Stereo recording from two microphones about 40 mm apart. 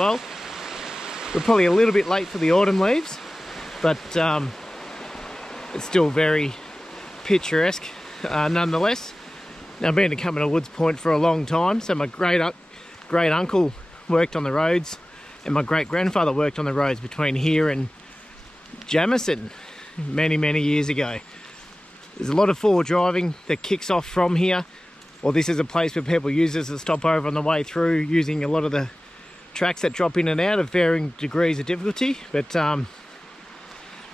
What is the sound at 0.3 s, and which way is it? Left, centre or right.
Stream, centre.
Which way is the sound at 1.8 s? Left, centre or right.
Centre.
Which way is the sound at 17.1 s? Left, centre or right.
Centre.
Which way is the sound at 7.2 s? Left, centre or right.
Centre.